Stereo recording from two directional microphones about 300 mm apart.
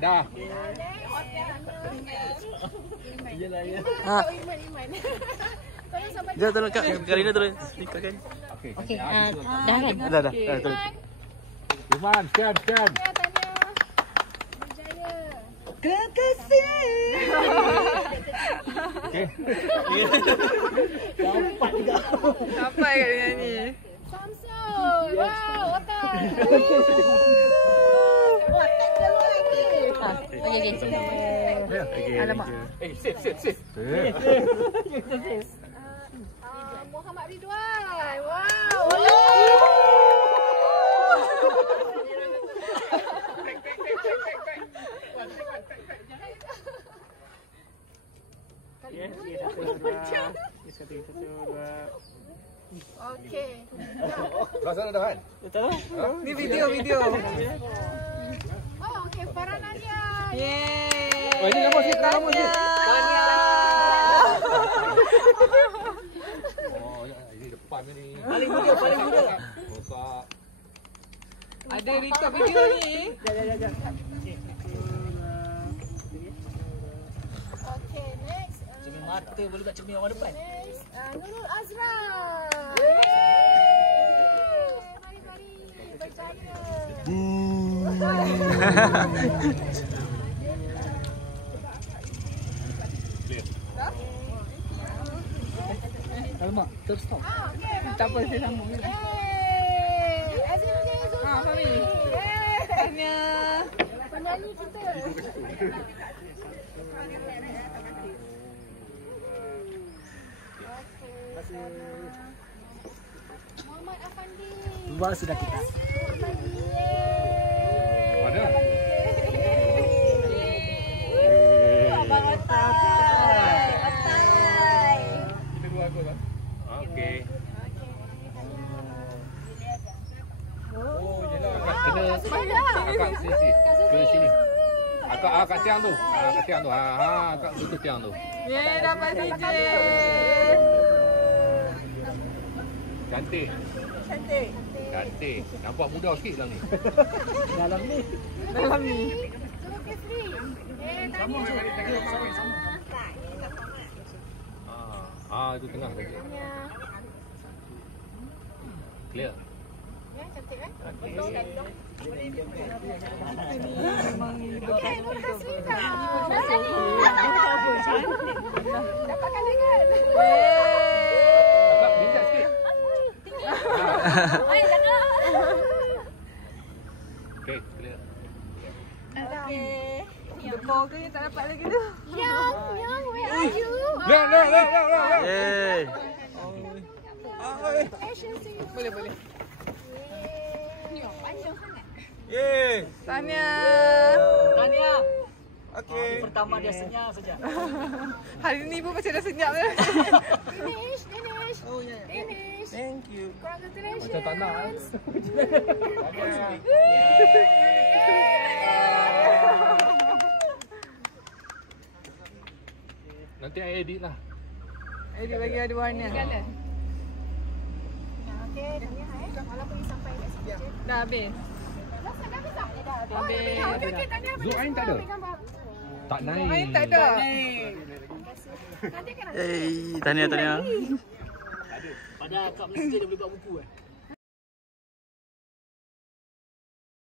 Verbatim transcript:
Dah. Dia turun Kak, kali ini turun. Okey. Okey. Dah kan? Dah dah. Dah turun. Iman, scan, scan. Ya, tanya. Berjaya. Kekasih. Okey. Dapat juga. Sampai kat dengan ni. Samsung. Wow, otak. Wah, tak keluar lagi. Okey, okey. Okey. Alamak. Eh, sip, sip, sip. Sip. Muhammad Ridwan. Wow. Yes, yes, satu, dua. Yes, satu, satu, dua. Okey. Dah sana dah kan? Betul. Ni video, video. Oh, okey. Farah Nadia. Yeay. Oh, ini nama sikit, nama sikit. Tanya. Oh, ini depan ni. Paling muda, paling muda. Rosak. Ada record video ni. Jap, jap, jap. Okey, next. Cermin mata boleh tak cermin orang depan? Next, uh, Nurul Azra. Mari, mari. Berjaya. Alamak, terstop. Ah, okey. Tak apa, saya sambung. Yeay. Azim Zulfi. Ah, Fahmi. Yeay. Tanya. Penyanyi kita. Muhammad Afandi. Dua sudah kita. Mana? Abang Otai. Otai. Kita dua aku kan? Okey. Oh, jelah. Kena kakak sini. Kena sini. Akak ah kat tiang tu. Ah kat tiang tu. Ha ha kat situ tiang tu. Ye, dapat D J. Cantik. Cantik. Cantik. Nampak muda sikit dalam ni. Dalam ni. Dalam ni. Zulkifli. Eh, tanya. Sama, sama. Ah, ah itu tengah tadi. Clear. Ya, cantik kan? Betul kan? Boleh betul. Ini memang okey, Nur Hasrina. Dapatkan dengan. Agak bijak sikit. Oi, jangan. Okey, clear. Okey. Dekor ke tak dapat lagi tu? Yang, yang, where are you? Lek, lek, lek, lek, lek. Yeay. Boleh, boleh. Panjang sangat. Yeay. Tanya. Tanya. Okey. Pertama dia senyap saja. Hari ni pun macam dah senyap dah. Finish, finish. Oh ya. Yeah. Finish. Thank you. Congratulations. Macam tak nak. Nanti saya edit lah. Edit bagi ada warna. Segala. Okey, tanya hai. Walaupun ni sampai kat sini je. Dah habis. Dah habis tak? Dah habis. Habis. Okey, okey, tanya. Zoom Ain tak ada? Tak naik. Zoom Ain tak ada. Nanti kan ada. Eh, tanya, tanya. Tak ada. Pada kat Malaysia dia boleh buat buku eh.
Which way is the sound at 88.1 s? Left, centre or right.
Centre.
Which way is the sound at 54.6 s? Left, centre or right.
Centre.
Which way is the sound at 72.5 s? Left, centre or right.
Left.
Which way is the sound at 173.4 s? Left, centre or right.
Centre.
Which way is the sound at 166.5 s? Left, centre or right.
Left.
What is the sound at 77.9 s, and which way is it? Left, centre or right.
Child singing, centre.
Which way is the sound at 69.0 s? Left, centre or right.
Left.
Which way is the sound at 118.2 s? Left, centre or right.
Left.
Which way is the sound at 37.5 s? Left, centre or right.
Centre.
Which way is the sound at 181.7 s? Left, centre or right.
Centre.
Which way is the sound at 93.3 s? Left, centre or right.
Centre.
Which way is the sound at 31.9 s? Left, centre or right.
Left.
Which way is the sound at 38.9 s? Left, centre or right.
Left.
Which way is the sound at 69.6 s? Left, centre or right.
Centre.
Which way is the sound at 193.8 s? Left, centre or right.
Left.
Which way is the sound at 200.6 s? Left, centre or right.
Centre.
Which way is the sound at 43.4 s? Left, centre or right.
Left.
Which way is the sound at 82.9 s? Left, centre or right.
Left.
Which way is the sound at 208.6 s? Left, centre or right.
Left.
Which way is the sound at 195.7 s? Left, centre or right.
Centre.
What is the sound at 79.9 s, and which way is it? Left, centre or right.
Speech, left.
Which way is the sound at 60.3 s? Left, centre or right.
Centre.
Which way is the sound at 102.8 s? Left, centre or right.
Left.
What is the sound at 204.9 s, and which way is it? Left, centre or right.
Speech, left.